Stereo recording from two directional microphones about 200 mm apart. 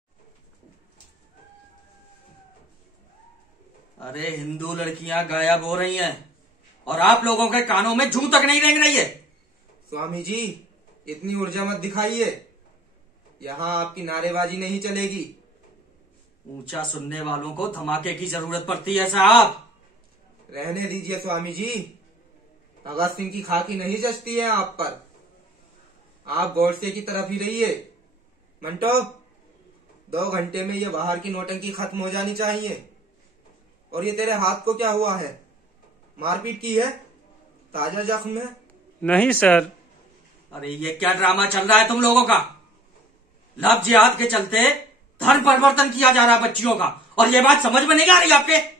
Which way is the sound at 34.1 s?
50° right (ahead or behind).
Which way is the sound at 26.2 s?
50° right (ahead or behind).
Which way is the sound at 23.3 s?
50° right (ahead or behind).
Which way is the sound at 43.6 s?
5° left (ahead or behind).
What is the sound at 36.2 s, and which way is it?
Speech, 50° right (ahead or behind).